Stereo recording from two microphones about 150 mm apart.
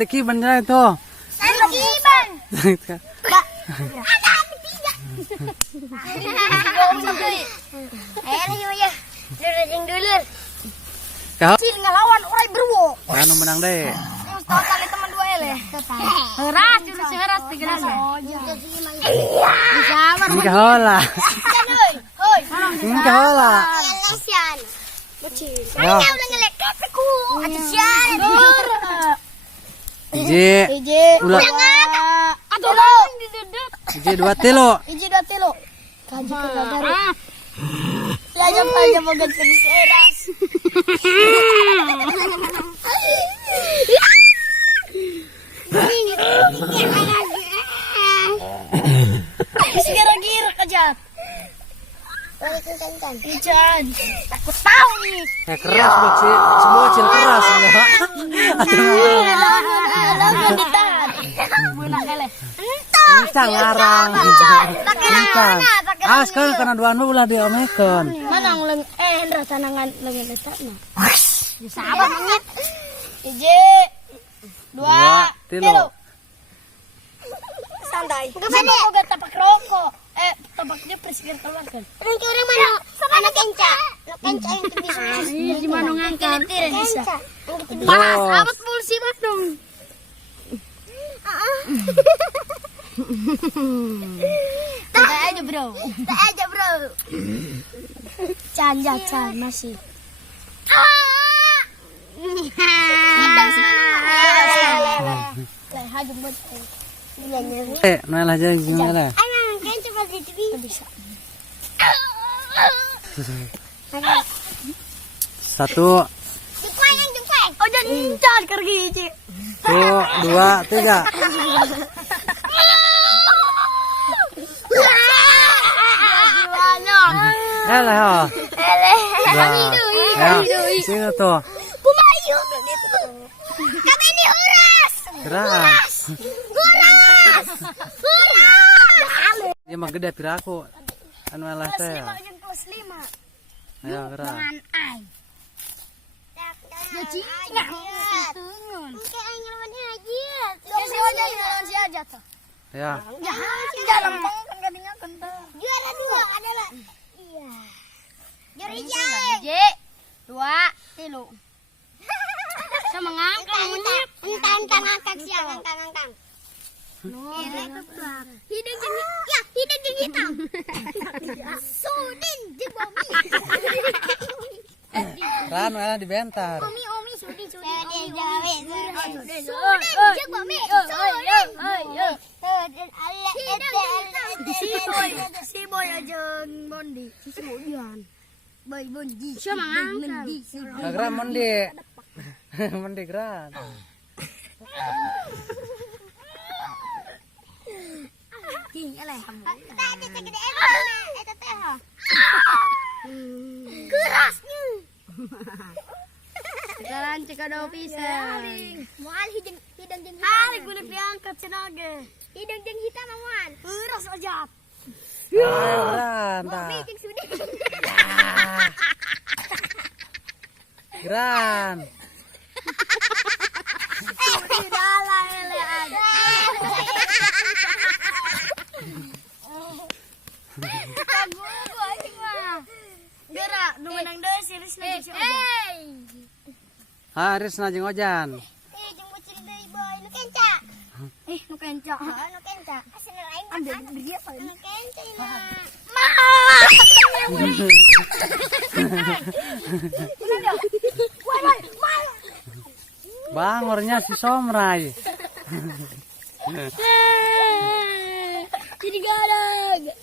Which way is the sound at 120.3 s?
15° left (ahead or behind).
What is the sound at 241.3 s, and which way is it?
A woman's voice, 10° right (ahead or behind).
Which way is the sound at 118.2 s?
10° right (ahead or behind).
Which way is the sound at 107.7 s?
5° left (ahead or behind).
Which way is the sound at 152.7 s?
5° right (ahead or behind).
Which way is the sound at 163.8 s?
35° left (ahead or behind).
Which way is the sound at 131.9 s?
40° right (ahead or behind).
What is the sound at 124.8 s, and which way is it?
Screaming, 25° left (ahead or behind).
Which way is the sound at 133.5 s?
55° right (ahead or behind).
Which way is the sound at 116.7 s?
60° right (ahead or behind).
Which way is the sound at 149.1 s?
40° left (ahead or behind).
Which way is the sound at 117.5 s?
10° right (ahead or behind).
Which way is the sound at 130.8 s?
10° left (ahead or behind).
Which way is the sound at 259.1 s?
25° left (ahead or behind).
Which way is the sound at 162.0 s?
Centre (ahead or behind).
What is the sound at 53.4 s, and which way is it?
Speech, 50° right (ahead or behind).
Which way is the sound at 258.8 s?
40° left (ahead or behind).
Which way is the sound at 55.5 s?
20° left (ahead or behind).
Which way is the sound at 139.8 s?
5° right (ahead or behind).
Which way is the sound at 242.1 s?
40° left (ahead or behind).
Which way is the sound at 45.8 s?
40° left (ahead or behind).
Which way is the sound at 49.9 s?
50° right (ahead or behind).